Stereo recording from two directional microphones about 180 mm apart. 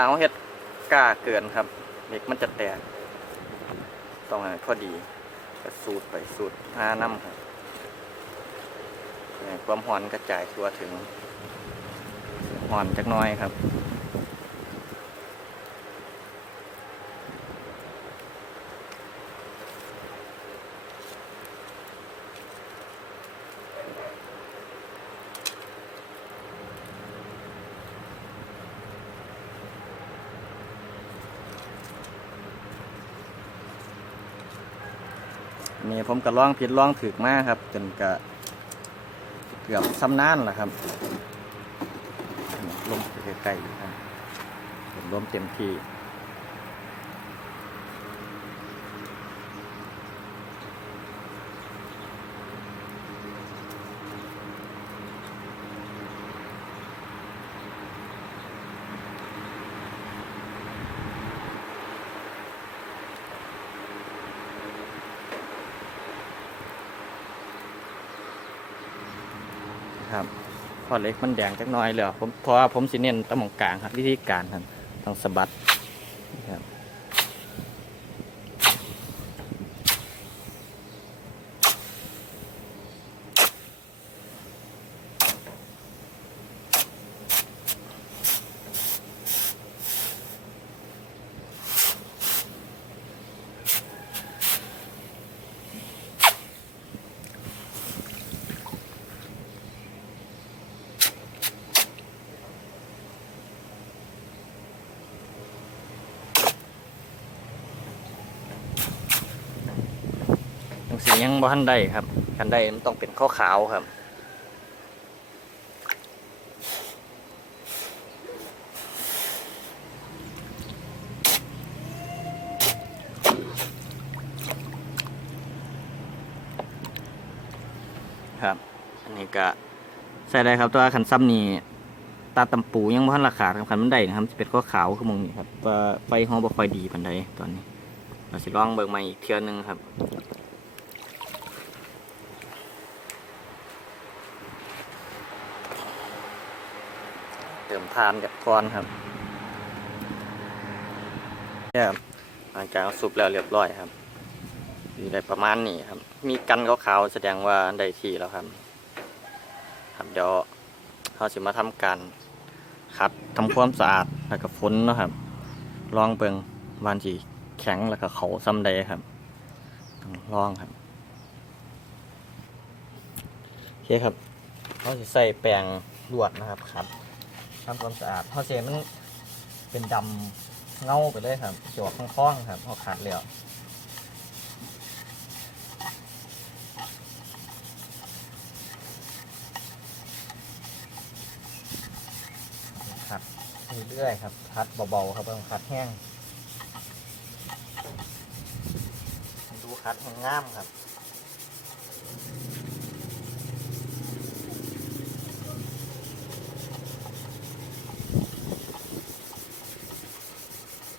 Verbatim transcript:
เอาเฮ็ดกล้าเกินครับเด็กมันจะแตกต้องให้พอดีก็สูดไปสูดห้าน้ำครับความร้อนกระจายตัวถึงร้อนจักน้อยครับนี่ผมก็ล่องผิดล่องถึกมากครับจนกะเกือบซ้ำนานแหละครับลมใกล้ๆครับลมเต็มที่ครับพอเล็กมันแดงจักน้อยเลยผมเพราะว่าผมสิเน้นตะมองกลางครับวิธีการครับต้องสะบัดครับสียังบ่ทันได้ครับคันได้มันต้องเป็นข้าวขาวครับครับอันนี้ก็ใส่ได้ครับตัวขันซ้ำนี่ตาตำปูยังบ่ทันราคาครับขันมันได้นะครับจะเป็นข้าวขาวคือมองนี่ครับว่าไฟห้องบ่ค่อยดีปานใดตอนนี้เราสิลองเบิ่งใหม่อีกเทื่อนึงครับเติมทานกับก้อนครับเนี่ยหลังจากสุกแล้วเรียบร้อยครับอยู่ได้ประมาณนี้ครับมีกันขาวๆแสดงว่าได้ที่แล้วครับครับเดี๋ยวเขาจะมาทำการขัดทำความสะอาดแล้วก็ฝนนะครับลองเบิ่งวันที่แข็งแล้วก็เขาซ้ำใดครับลองครับโอเคครับเขาจะใส่แปรงลวดนะครับขัดทำความสะอาดเพราะเศษมันเป็นดำเงาไปเลยครับจอกคล้องๆครับพอขาดแล้วขัดเรื่อยๆครับขัดเบาๆครับต้องขัดแห้งดูขัดแห้งงามครับ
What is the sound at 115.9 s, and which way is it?
Drip, 20° right (ahead or behind).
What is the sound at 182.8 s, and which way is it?
Speech, 15° left (ahead or behind).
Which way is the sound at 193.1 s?
20° left (ahead or behind).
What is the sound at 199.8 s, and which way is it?
Rub, 15° left (ahead or behind).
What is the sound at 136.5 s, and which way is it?
Speech, 5° right (ahead or behind).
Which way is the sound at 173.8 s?
35° left (ahead or behind).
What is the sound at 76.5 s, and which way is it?
Speech, 20° left (ahead or behind).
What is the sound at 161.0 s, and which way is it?
A man's voice, centre (ahead or behind).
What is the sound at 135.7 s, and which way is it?
Speech, 25° right (ahead or behind).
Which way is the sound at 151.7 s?
15° right (ahead or behind).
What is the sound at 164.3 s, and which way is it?
Speech, 5° left (ahead or behind).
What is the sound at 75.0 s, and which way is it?
Speech, 25° left (ahead or behind).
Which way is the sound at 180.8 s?
15° left (ahead or behind).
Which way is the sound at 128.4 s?
10° right (ahead or behind).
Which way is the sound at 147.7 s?
15° right (ahead or behind).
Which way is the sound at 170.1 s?
Centre (ahead or behind).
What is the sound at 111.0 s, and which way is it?
Speech, 5° right (ahead or behind).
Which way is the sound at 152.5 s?
10° right (ahead or behind).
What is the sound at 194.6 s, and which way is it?
Speech, 20° left (ahead or behind).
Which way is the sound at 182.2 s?
25° left (ahead or behind).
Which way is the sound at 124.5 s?
25° right (ahead or behind).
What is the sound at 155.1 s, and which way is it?
Speech, 5° right (ahead or behind).